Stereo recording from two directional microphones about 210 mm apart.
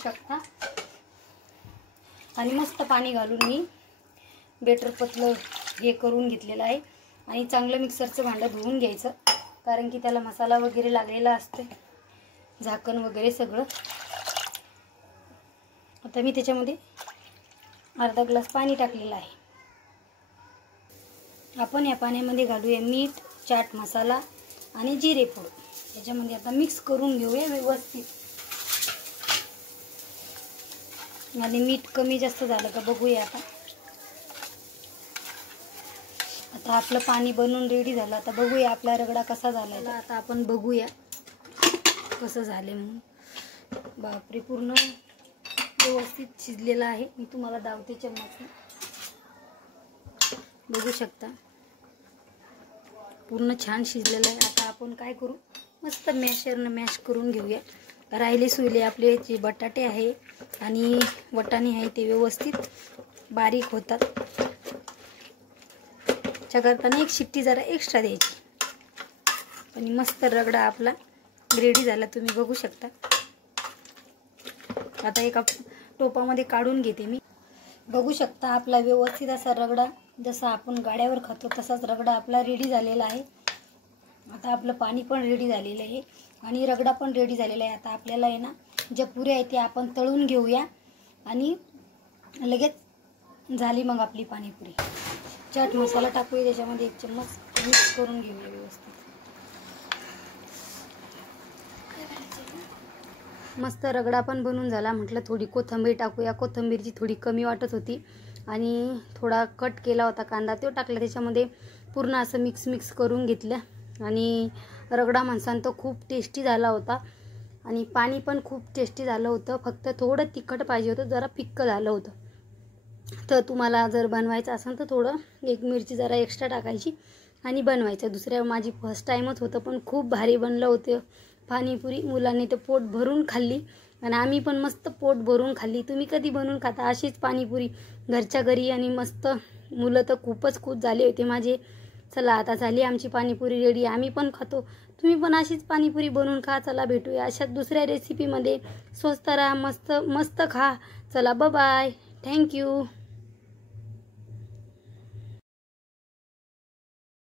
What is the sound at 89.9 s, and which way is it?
Speech, 35° left (ahead or behind).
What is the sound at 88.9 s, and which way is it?
A woman's voice, 35° left (ahead or behind).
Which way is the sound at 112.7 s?
5° right (ahead or behind).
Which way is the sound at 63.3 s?
55° left (ahead or behind).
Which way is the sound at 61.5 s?
55° left (ahead or behind).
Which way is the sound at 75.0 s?
50° left (ahead or behind).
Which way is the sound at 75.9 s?
40° left (ahead or behind).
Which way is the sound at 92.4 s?
35° left (ahead or behind).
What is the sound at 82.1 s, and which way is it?
A woman's voice, 40° left (ahead or behind).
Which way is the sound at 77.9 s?
40° left (ahead or behind).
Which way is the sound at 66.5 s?
55° left (ahead or behind).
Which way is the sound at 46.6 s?
50° left (ahead or behind).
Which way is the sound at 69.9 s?
55° left (ahead or behind).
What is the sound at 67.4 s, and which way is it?
Dishes, 55° left (ahead or behind).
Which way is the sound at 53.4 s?
50° left (ahead or behind).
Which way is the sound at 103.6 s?
5° left (ahead or behind).